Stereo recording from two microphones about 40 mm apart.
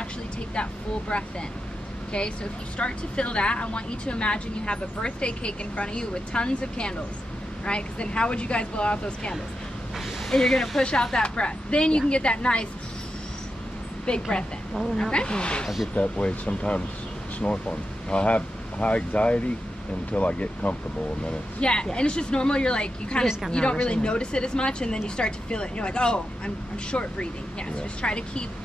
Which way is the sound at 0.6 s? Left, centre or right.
Left.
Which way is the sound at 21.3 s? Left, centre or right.
Left.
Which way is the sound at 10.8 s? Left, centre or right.
Left.